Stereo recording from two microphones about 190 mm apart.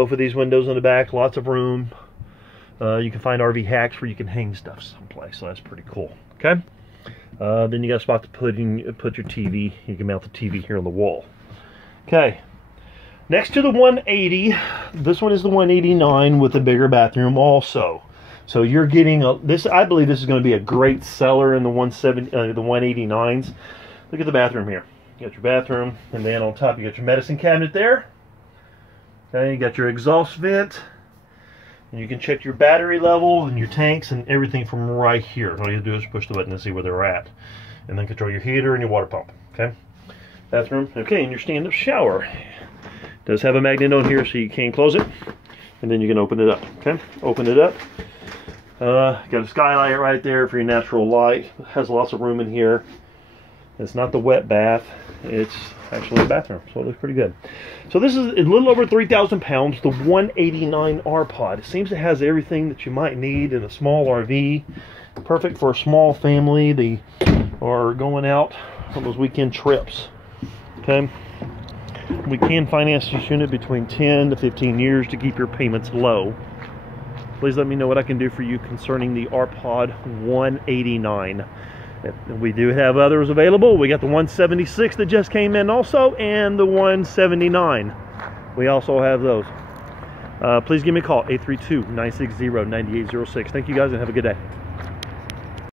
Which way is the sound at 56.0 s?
15° right (ahead or behind).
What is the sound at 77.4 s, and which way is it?
Speech, centre (ahead or behind).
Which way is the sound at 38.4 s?
10° left (ahead or behind).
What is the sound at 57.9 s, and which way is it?
Speech, 10° left (ahead or behind).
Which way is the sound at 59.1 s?
5° left (ahead or behind).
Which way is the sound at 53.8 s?
15° right (ahead or behind).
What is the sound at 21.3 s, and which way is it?
Speech, 15° right (ahead or behind).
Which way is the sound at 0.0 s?
10° left (ahead or behind).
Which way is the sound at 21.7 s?
5° left (ahead or behind).